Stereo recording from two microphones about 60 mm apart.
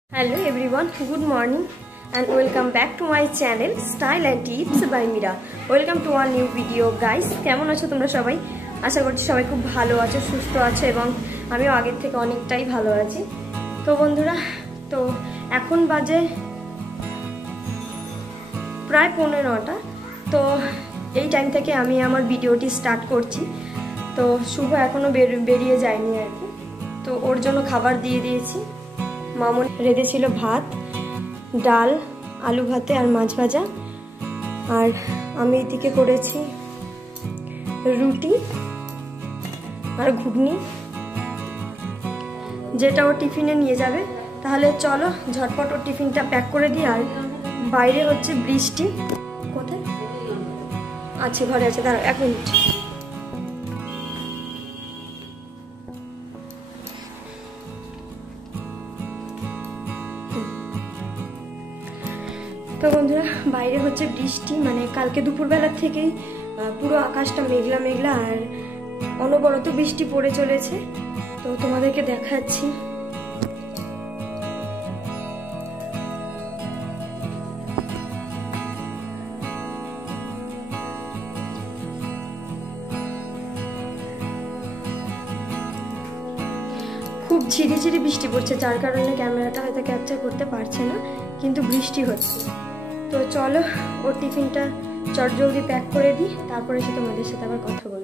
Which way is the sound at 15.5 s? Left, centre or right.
Centre.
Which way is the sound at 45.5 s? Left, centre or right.
Right.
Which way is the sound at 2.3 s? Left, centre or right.
Right.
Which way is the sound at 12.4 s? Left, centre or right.
Centre.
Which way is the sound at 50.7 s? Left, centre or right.
Right.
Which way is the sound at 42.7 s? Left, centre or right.
Right.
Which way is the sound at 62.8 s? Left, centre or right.
Right.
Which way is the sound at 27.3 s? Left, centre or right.
Centre.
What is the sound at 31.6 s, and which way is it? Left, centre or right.
Speech, right.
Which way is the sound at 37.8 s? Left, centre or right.
Right.